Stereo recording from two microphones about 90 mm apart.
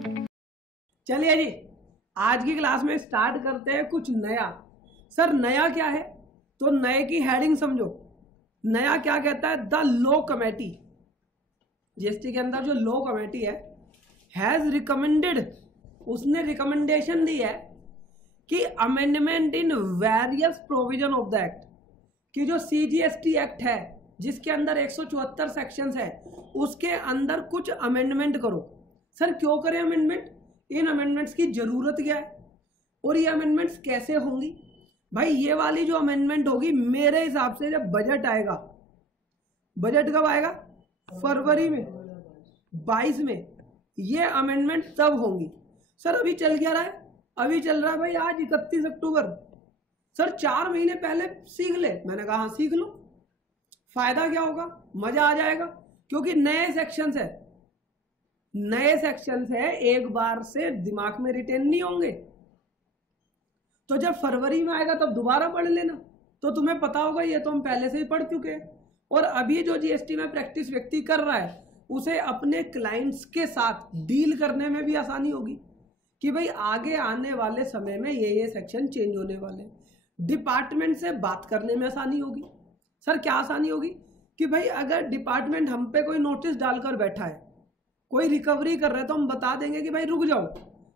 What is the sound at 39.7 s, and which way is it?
A woman's voice, 25° right (ahead or behind).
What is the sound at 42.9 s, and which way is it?
A woman's voice, 20° right (ahead or behind).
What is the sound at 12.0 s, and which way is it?
A woman's voice, 20° right (ahead or behind).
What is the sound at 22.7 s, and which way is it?
A woman's voice, 20° right (ahead or behind).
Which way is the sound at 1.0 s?
20° right (ahead or behind).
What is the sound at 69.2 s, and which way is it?
A woman's voice, 20° right (ahead or behind).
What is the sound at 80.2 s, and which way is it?
A woman's voice, 20° right (ahead or behind).